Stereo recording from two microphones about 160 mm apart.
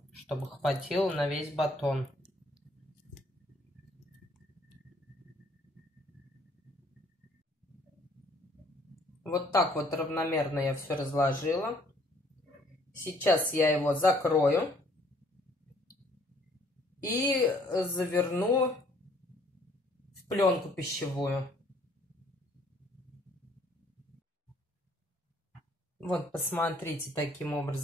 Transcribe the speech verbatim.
чтобы хватило на весь батон. Вот так вот равномерно я все разложила. Сейчас я его закрою и заверну в пленку пищевую. Вот, посмотрите, таким образом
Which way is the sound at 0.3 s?
Centre (ahead or behind).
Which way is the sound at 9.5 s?
15° left (ahead or behind).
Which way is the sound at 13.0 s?
10° left (ahead or behind).